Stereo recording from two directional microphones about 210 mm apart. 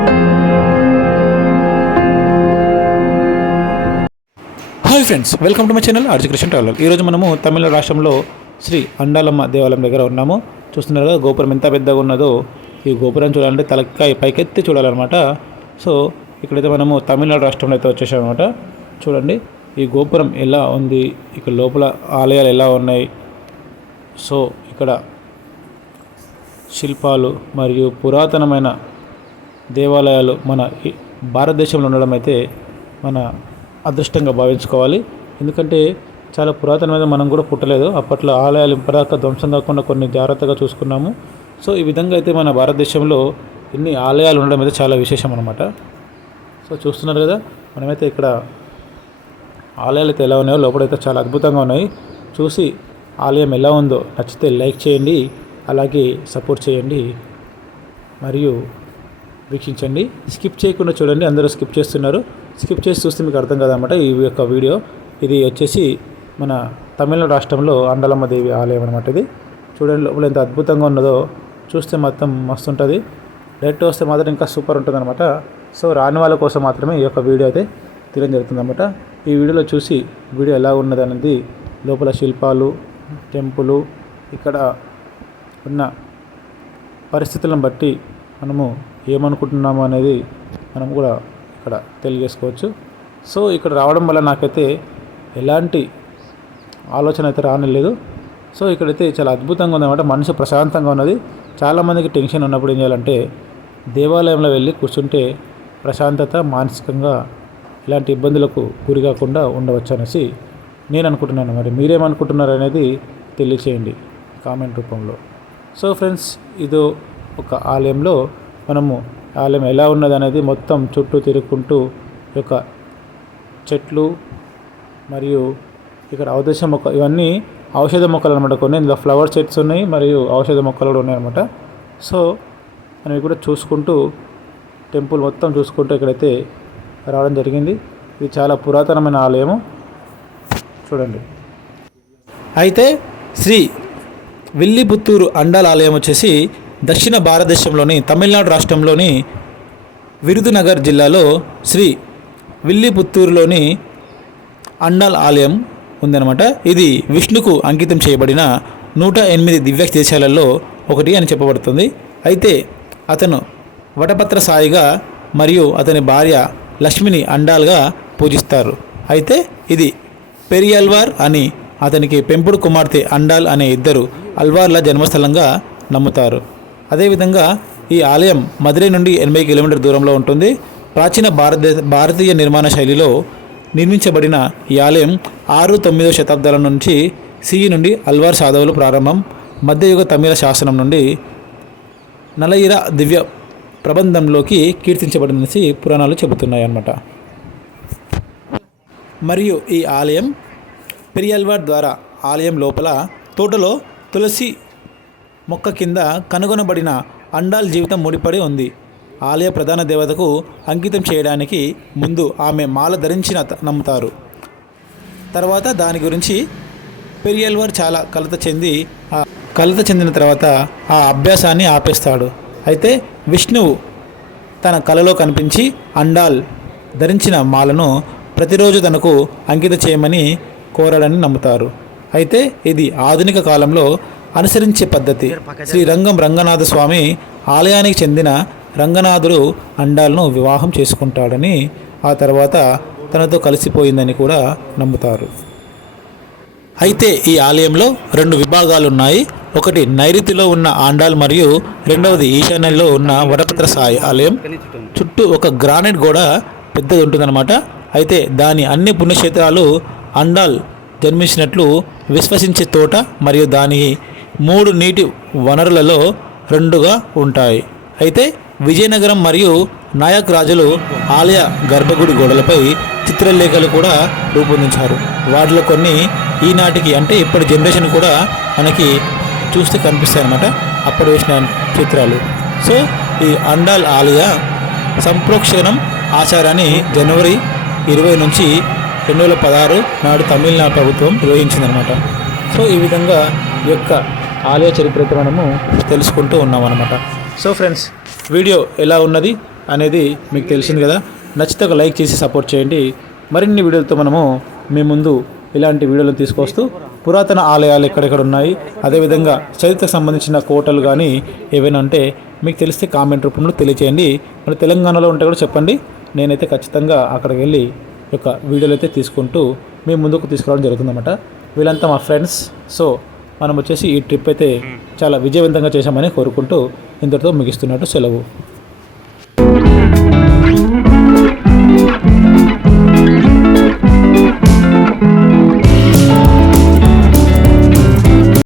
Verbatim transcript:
Hi friends, welcome to my channel RG Krishna traveller. ఈరోజు మనము తమిళనాడు రాష్ట్రంలో శ్రీ అండాలమ్మ దేవాలయం దగ్గర ఉన్నాము. చూస్తున్నారు కదా గోపురం ఎంత పెద్దగా ఉన్నదో. ఈ గోపురం చూడాలంటే తలకాయ పైకెత్తి చూడాలన్నమాట. సో ఇక్కడైతే మనము తమిళనాడు రాష్ట్రంలో అయితే వచ్చేసామన్నమాట. చూడండి ఈ గోపురం ఎలా ఉంది, ఇక్కడ లోపల ఆలయాలు ఎలా ఉన్నాయి. సో ఇక్కడ శిల్పాలు మరియు పురాతనమైన దేవాలయాలు మన భారతదేశంలో ఉండడం అయితే మన అదృష్టంగా భావించుకోవాలి. ఎందుకంటే చాలా పురాతనమైన మనం కూడా పుట్టలేదు. అప్పట్లో ఆలయాలు ఇప్పటిదాకా ధ్వంసం కాకుండా కొన్ని జాగ్రత్తగా చూసుకున్నాము. సో ఈ విధంగా అయితే మన భారతదేశంలో ఇన్ని ఆలయాలు ఉండడం అయితే చాలా విశేషం అన్నమాట. సో చూస్తున్నారు కదా, మనమైతే ఇక్కడ ఆలయాలు అయితే ఎలా ఉన్నాయో లోపలైతే చాలా అద్భుతంగా ఉన్నాయి. చూసి ఆలయం ఎలా ఉందో నచ్చితే లైక్ చేయండి, అలాగే సపోర్ట్ చేయండి మరియు వీక్షించండి. స్కిప్ చేయకుండా చూడండి. అందరూ స్కిప్ చేస్తున్నారు. స్కిప్ చేసి చూస్తే మీకు అర్థం కాదన్నమాట ఈ యొక్క వీడియో. ఇది వచ్చేసి మన తమిళనాడు రాష్ట్రంలో అండాలమ్మ దేవి ఆలయం అనమాట. ఇది చూడండి లోపల ఎంత అద్భుతంగా ఉన్నదో. చూస్తే మొత్తం మస్తు ఉంటుంది. డైరెక్ట్ వస్తే మాత్రం ఇంకా సూపర్ ఉంటుంది అనమాట. సో రాని వాళ్ళ కోసం మాత్రమే ఈ యొక్క వీడియో అయితే తీయడం జరుగుతుంది అనమాట. ఈ వీడియోలో చూసి వీడియో ఎలా ఉన్నది అనేది, లోపల శిల్పాలు, టెంపులు, ఇక్కడ ఉన్న పరిస్థితులను బట్టి మనము ఏమనుకుంటున్నాము అనేది మనం కూడా ఇక్కడ తెలియజేసుకోవచ్చు. సో ఇక్కడ రావడం వల్ల నాకైతే ఎలాంటి ఆలోచన అయితే రానిలేదు. సో ఇక్కడైతే చాలా అద్భుతంగా ఉందన్నమాట. మనసు ప్రశాంతంగా ఉన్నది. చాలామందికి టెన్షన్ ఉన్నప్పుడు ఏం చేయాలంటే దేవాలయంలో వెళ్ళి కూర్చుంటే ప్రశాంతత, మానసికంగా ఇలాంటి ఇబ్బందులకు గురి కాకుండా ఉండవచ్చు అనేసి నేను అనుకుంటున్నాను. మరి మీరేమనుకుంటున్నారు అనేది తెలియచేయండి కామెంట్ రూపంలో. సో ఫ్రెండ్స్, ఇదో ఒక ఆలయంలో మనము ఆలయం ఎలా ఉన్నది అనేది మొత్తం చుట్టూ తిరుగుకుంటూ ఈ యొక్క చెట్లు మరియు ఇక్కడ ఔషధ మొక్క, ఇవన్నీ ఔషధ మొక్కలు అనమాట. కొన్ని ఇందులో ఫ్లవర్ చెట్స్ ఉన్నాయి మరియు ఔషధ మొక్కలు కూడా ఉన్నాయన్నమాట. సో మనం కూడా చూసుకుంటూ టెంపుల్ మొత్తం చూసుకుంటూ ఇక్కడైతే రావడం జరిగింది. ఇది చాలా పురాతనమైన ఆలయము చూడండి. అయితే శ్రీ విల్లిపుత్తూరు అండాల ఆలయం వచ్చేసి దక్షిణ భారతదేశంలోని తమిళనాడు రాష్ట్రంలోని విరుదునగర్ జిల్లాలో శ్రీ విల్లిపుత్తూరులోని అండాల్ ఆలయం ఉందన్నమాట. ఇది విష్ణుకు అంకితం చేయబడిన నూట ఎనిమిది దివ్య దేశాలలో ఒకటి అని చెప్పబడుతుంది. అయితే అతను వటపత్ర సాయిగా మరియు అతని భార్య లక్ష్మిని అండాల్గా పూజిస్తారు. అయితే ఇది పెరియల్వార్ అని అతనికి పెంపుడు కుమార్తె అండాల్ అనే ఇద్దరు అల్వార్ల జన్మస్థలంగా నమ్ముతారు. అదేవిధంగా ఈ ఆలయం మదురై నుండి ఎనభై కిలోమీటర్ దూరంలో ఉంటుంది. ప్రాచీన భారతదేశ భారతీయ నిర్మాణ శైలిలో నిర్మించబడిన ఈ ఆలయం ఆరు తొమ్మిదో శతాబ్దాల నుంచి సిఈ నుండి అల్వార్ సాధవులు ప్రారంభం, మధ్యయుగ తమిళ శాసనం నుండి నలయిర దివ్య ప్రబంధంలోకి కీర్తించబడినసి పురాణాలు చెబుతున్నాయి అన్నమాట. మరియు ఈ ఆలయం పెరియల్వార్ ద్వారా ఆలయం లోపల తోటలో తులసి మొక్క కింద కనుగొనబడిన అండాల్ జీవితం ముడిపడి ఉంది. ఆలయ ప్రధాన దేవతకు అంకితం చేయడానికి ముందు ఆమె మాల ధరించిన నమ్ముతారు. తర్వాత దాని గురించి పెరియల్వార్ చాలా కలత చెంది కలత చెందిన తర్వాత ఆ అభ్యాసాన్ని ఆపేస్తాడు. అయితే విష్ణువు తన కలలో కనిపించి అండాల్ ధరించిన మాలను ప్రతిరోజు తనకు అంకితం చేయమని కోరాడని నమ్ముతారు. అయితే ఇది ఆధునిక కాలంలో అనుసరించే పద్ధతి. శ్రీ రంగం రంగనాథ స్వామి ఆలయానికి చెందిన రంగనాథుడు అండాల్ను వివాహం చేసుకుంటాడని, ఆ తర్వాత తనతో కలిసిపోయిందని కూడా నమ్ముతారు. అయితే ఈ ఆలయంలో రెండు విభాగాలు ఉన్నాయి. ఒకటి నైరుతిలో ఉన్న ఆండాల్ మరియు రెండవది ఈశాన్యంలో ఉన్న వడపత్ర సాయి ఆలయం. చుట్టూ ఒక గ్రానైట్ గోడ పెద్దది ఉంటుందన్నమాట. అయితే దాని అన్ని పుణ్యక్షేత్రాలు అండాల్ జన్మించినట్లు విశ్వసించే తోట మరియు దాని మూడు నీటి వనరులలో రెండుగా ఉంటాయి. అయితే విజయనగరం మరియు నాయక్ రాజులు ఆలయ గర్భగుడి గోడలపై చిత్రలేఖలు కూడా రూపొందించారు. వాటిలో కొన్ని ఈనాటికి అంటే ఇప్పటి జనరేషన్ కూడా మనకి చూస్తే కనిపిస్తాయి అన్నమాట, అప్పుడు వేసిన చిత్రాలు. సో ఈ అండాల్ ఆలయ సంప్రోక్షణం ఆచారాన్ని జనవరి ఇరవై నుంచి రెండు వేల పదహారు నాడు తమిళనాడు ప్రభుత్వం నిర్వహించిందనమాట. సో ఈ విధంగా ఈ యొక్క ఆలయ చరిత్ర మనము తెలుసుకుంటూ ఉన్నాం అన్నమాట. సో ఫ్రెండ్స్, వీడియో ఎలా ఉన్నది అనేది మీకు తెలిసింది కదా. నచ్చితే ఒక లైక్ చేసి సపోర్ట్ చేయండి. మరిన్ని వీడియోలతో మనము మీ ముందు ఇలాంటి వీడియోలు తీసుకొస్తూ పురాతన ఆలయాలు ఎక్కడెక్కడ ఉన్నాయి, అదేవిధంగా చరిత్రకు సంబంధించిన కోటలు కానీ ఏవైనా ఉంటే మీకు తెలిస్తే కామెంట్ రూపంలో తెలియచేయండి. మరి తెలంగాణలో ఉంటే కూడా చెప్పండి. నేనైతే ఖచ్చితంగా అక్కడికి వెళ్ళి యొక్క వీడియోలు అయితే తీసుకుంటూ మీ ముందుకు తీసుకురావడం జరుగుతుందన్నమాట. వీళ్ళంతా మా ఫ్రెండ్స్. సో మనం వచ్చేసి ఈ ట్రిప్ అయితే చాలా విజయవంతంగా చేశామని కోరుకుంటూ ఇంతటితో ముగిస్తున్నట్టు సెలవు.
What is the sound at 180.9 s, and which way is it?
A man's voice, 50° left (ahead or behind).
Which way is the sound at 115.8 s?
20° left (ahead or behind).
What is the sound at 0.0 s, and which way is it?
Music, centre (ahead or behind).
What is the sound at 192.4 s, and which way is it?
A man's voice, 50° left (ahead or behind).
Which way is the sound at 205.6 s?
50° left (ahead or behind).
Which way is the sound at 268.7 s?
50° left (ahead or behind).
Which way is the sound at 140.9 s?
10° left (ahead or behind).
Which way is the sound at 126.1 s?
20° left (ahead or behind).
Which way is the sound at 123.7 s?
25° left (ahead or behind).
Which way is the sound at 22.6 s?
35° left (ahead or behind).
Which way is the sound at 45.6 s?
30° left (ahead or behind).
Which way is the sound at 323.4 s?
35° left (ahead or behind).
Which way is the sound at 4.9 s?
45° left (ahead or behind).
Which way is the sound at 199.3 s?
40° left (ahead or behind).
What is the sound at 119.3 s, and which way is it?
A man's voice, 25° left (ahead or behind).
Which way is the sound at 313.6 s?
45° left (ahead or behind).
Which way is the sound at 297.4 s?
25° left (ahead or behind).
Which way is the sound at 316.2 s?
35° left (ahead or behind).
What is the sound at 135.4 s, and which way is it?
Speech, 20° left (ahead or behind).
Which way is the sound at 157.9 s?
55° left (ahead or behind).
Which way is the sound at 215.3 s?
45° left (ahead or behind).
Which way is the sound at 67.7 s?
30° left (ahead or behind).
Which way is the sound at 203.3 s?
50° left (ahead or behind).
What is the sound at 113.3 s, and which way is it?
A man's voice, 25° left (ahead or behind).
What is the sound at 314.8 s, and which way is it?
Speech, 25° left (ahead or behind).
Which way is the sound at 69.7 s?
20° left (ahead or behind).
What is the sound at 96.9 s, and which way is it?
Speech, 20° left (ahead or behind).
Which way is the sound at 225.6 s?
45° left (ahead or behind).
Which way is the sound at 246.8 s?
55° left (ahead or behind).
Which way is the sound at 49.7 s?
30° left (ahead or behind).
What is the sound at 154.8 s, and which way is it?
A man's voice, 55° left (ahead or behind).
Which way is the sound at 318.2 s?
25° left (ahead or behind).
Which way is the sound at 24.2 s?
25° left (ahead or behind).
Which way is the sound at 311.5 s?
40° left (ahead or behind).